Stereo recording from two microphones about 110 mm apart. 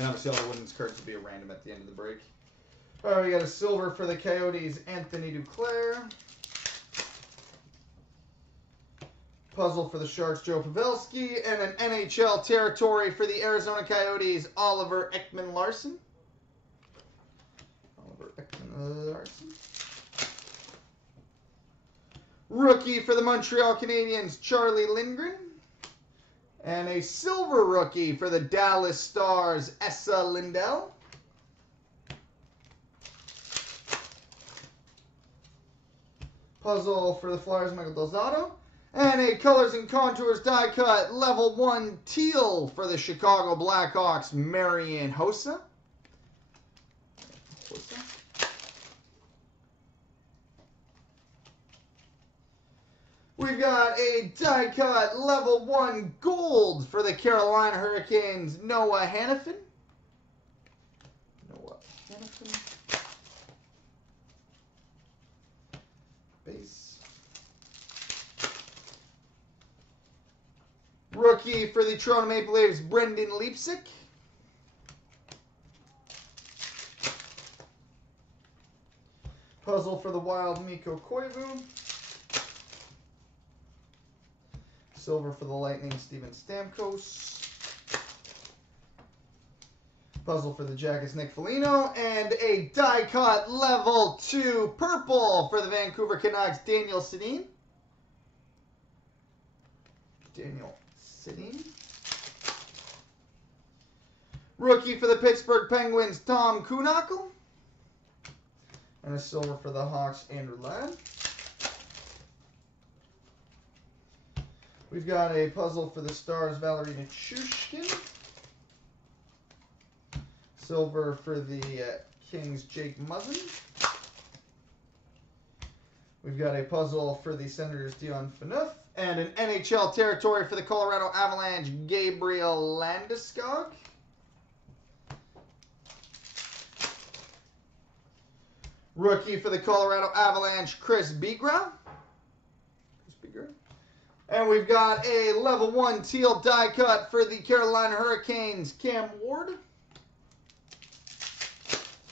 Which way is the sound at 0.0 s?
30° left (ahead or behind).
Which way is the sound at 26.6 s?
20° left (ahead or behind).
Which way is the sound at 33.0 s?
20° left (ahead or behind).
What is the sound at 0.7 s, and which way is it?
Speech, 25° left (ahead or behind).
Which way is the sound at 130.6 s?
35° left (ahead or behind).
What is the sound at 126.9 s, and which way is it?
Speech, 25° right (ahead or behind).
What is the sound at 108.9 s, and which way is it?
Speech, 20° left (ahead or behind).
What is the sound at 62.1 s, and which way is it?
Crumpling, 15° left (ahead or behind).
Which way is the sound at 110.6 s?
15° left (ahead or behind).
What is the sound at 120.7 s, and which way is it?
Speech, 20° left (ahead or behind).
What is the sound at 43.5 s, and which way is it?
Speech, 30° left (ahead or behind).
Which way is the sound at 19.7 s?
15° left (ahead or behind).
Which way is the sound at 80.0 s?
20° left (ahead or behind).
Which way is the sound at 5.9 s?
15° left (ahead or behind).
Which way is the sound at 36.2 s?
5° left (ahead or behind).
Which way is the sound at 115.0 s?
25° left (ahead or behind).